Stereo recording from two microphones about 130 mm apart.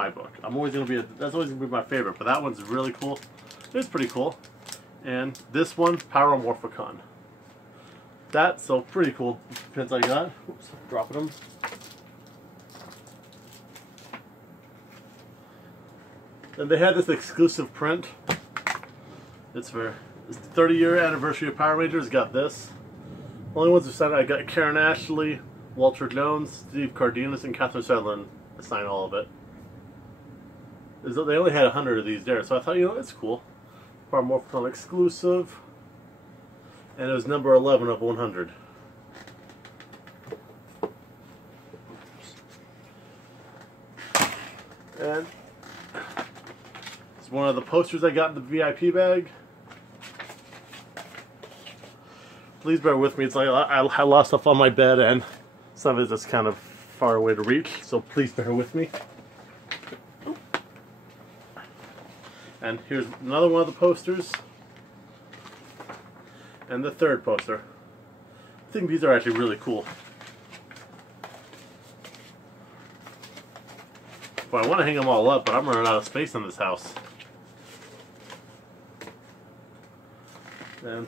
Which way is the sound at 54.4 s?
60° right (ahead or behind).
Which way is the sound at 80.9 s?
20° right (ahead or behind).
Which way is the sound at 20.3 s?
Centre (ahead or behind).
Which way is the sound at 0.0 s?
10° left (ahead or behind).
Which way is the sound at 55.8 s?
25° right (ahead or behind).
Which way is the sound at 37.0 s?
10° right (ahead or behind).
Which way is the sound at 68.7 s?
15° right (ahead or behind).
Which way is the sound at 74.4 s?
5° right (ahead or behind).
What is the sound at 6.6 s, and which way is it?
Speech, 15° right (ahead or behind).